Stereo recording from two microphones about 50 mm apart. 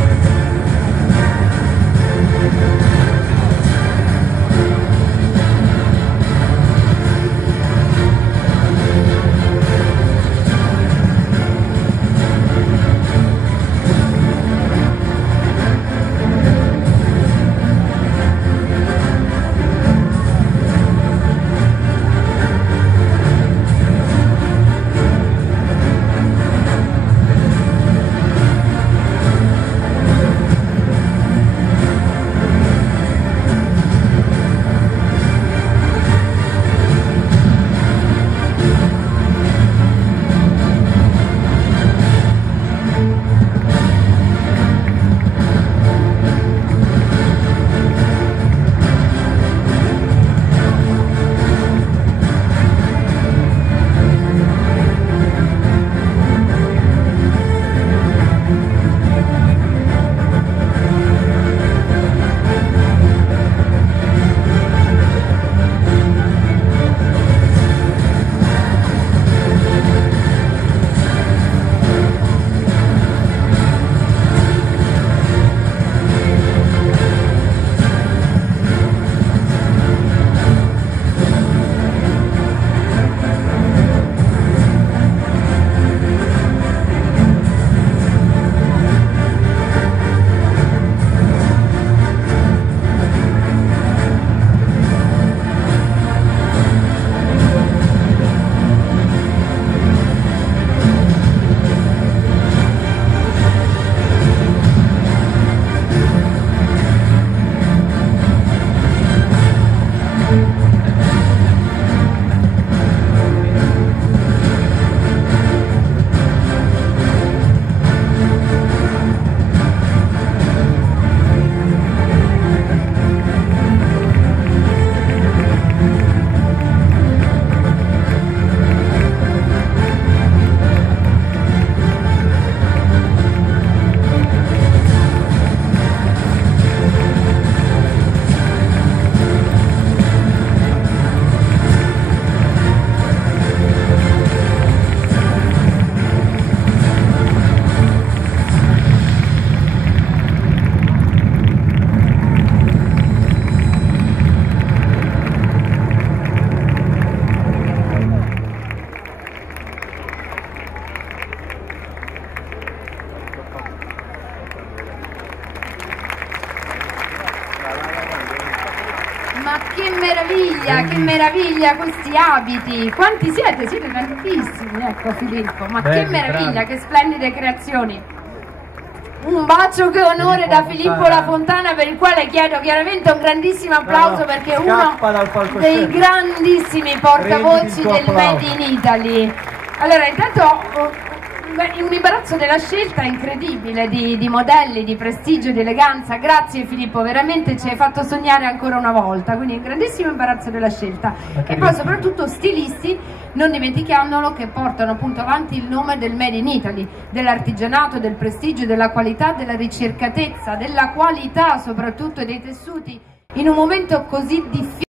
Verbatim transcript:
Ma che meraviglia, che meraviglia questi abiti! Quanti siete? Siete tantissimi, ecco Filippo, ma Beh, che meraviglia, bravi. Che splendide creazioni! Un bacio, che onore da Filippo La Fontana, per il quale chiedo chiaramente un grandissimo applauso, no, no, perché è uno dei grandissimi portavoci del Made in Italy. Allora, intanto un imbarazzo della scelta incredibile di, di modelli, di prestigio, di eleganza. Grazie Filippo, veramente ci hai fatto sognare ancora una volta, quindi un grandissimo imbarazzo della scelta. E poi soprattutto stilisti, non dimentichiamolo, che portano appunto avanti il nome del Made in Italy, dell'artigianato, del prestigio, della qualità, della ricercatezza, della qualità soprattutto dei tessuti in un momento così difficile.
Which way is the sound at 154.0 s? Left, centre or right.
Right.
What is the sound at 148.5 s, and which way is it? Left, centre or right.
Vehicle, right.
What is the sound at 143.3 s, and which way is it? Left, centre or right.
Music, right.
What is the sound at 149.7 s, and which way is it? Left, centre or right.
Music, right.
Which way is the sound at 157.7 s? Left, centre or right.
Right.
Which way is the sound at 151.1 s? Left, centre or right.
Left.